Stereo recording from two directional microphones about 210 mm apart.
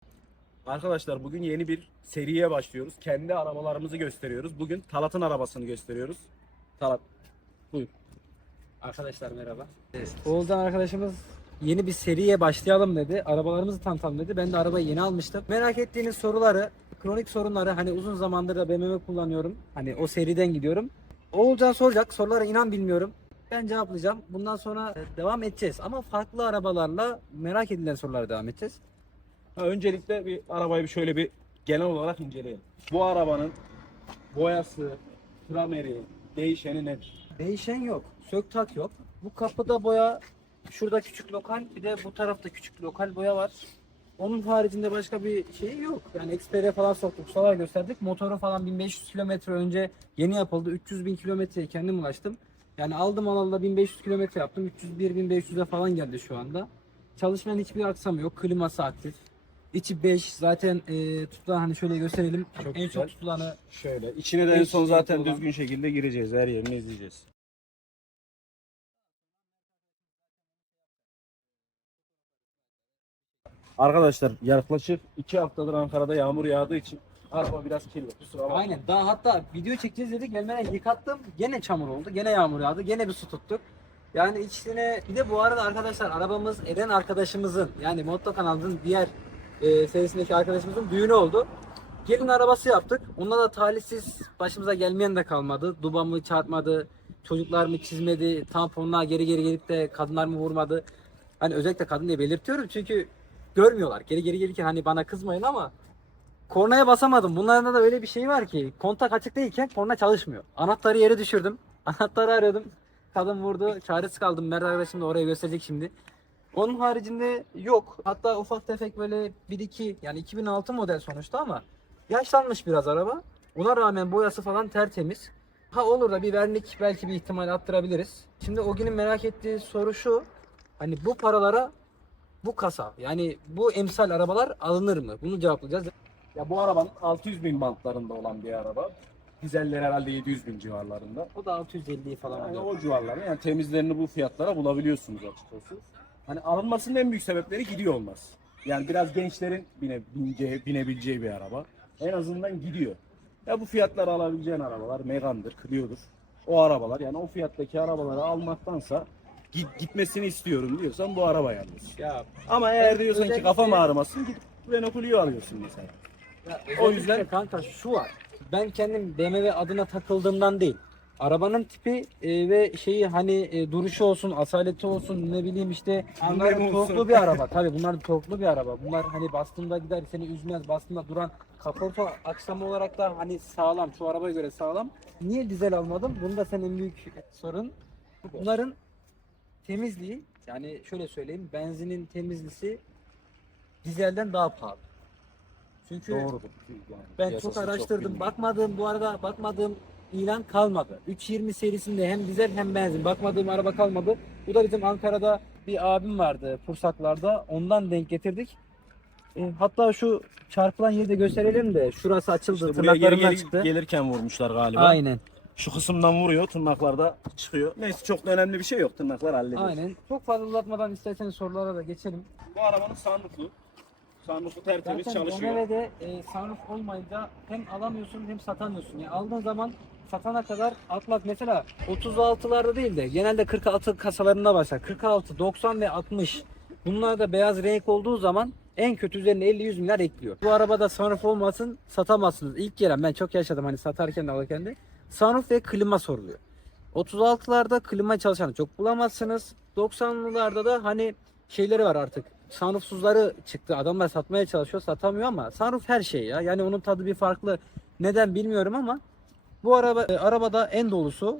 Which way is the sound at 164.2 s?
35° left (ahead or behind).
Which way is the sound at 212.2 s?
15° right (ahead or behind).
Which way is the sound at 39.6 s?
Centre (ahead or behind).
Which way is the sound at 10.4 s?
5° left (ahead or behind).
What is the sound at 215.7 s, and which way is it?
Speech, 35° left (ahead or behind).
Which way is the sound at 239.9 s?
5° left (ahead or behind).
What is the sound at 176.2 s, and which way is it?
A man's voice, 50° left (ahead or behind).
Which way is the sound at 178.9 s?
30° left (ahead or behind).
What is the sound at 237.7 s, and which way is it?
A man's voice, 5° left (ahead or behind).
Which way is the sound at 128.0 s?
20° left (ahead or behind).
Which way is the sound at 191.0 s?
5° left (ahead or behind).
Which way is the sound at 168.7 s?
Centre (ahead or behind).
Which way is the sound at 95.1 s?
5° left (ahead or behind).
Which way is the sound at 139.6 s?
15° left (ahead or behind).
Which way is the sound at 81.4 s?
Centre (ahead or behind).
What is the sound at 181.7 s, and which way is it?
Speech, 20° left (ahead or behind).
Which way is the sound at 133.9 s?
25° left (ahead or behind).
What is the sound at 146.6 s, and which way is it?
A man's voice, 15° left (ahead or behind).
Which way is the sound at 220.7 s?
Centre (ahead or behind).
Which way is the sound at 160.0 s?
15° left (ahead or behind).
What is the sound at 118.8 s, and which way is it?
Speech, 15° left (ahead or behind).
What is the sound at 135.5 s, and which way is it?
A man's voice, 25° left (ahead or behind).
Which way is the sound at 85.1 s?
5° left (ahead or behind).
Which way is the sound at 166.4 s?
40° left (ahead or behind).